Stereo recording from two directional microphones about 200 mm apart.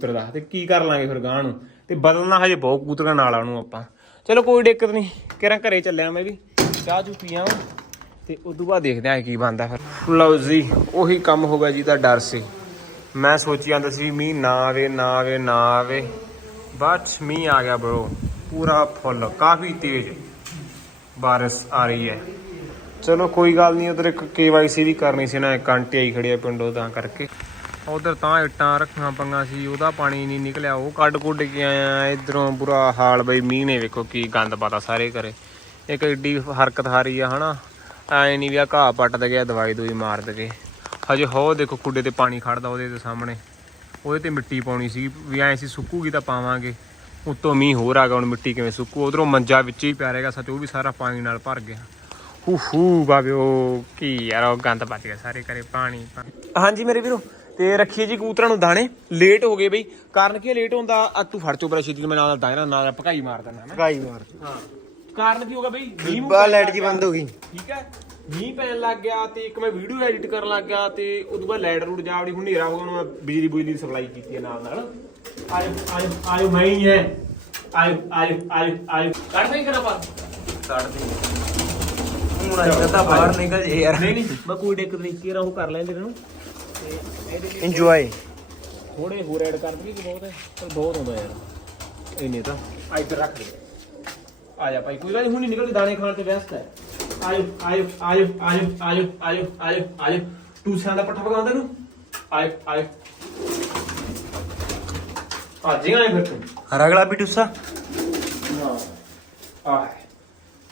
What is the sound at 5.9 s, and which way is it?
Speech, 20° left (ahead or behind).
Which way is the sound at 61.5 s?
25° right (ahead or behind).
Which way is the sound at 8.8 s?
5° left (ahead or behind).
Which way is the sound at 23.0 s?
15° right (ahead or behind).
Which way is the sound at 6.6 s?
50° right (ahead or behind).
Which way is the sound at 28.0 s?
Centre (ahead or behind).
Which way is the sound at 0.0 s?
15° right (ahead or behind).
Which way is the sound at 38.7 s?
15° right (ahead or behind).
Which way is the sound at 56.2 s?
10° right (ahead or behind).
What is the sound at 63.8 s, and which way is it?
A man's voice, 5° right (ahead or behind).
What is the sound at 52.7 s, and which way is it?
Speech, 5° right (ahead or behind).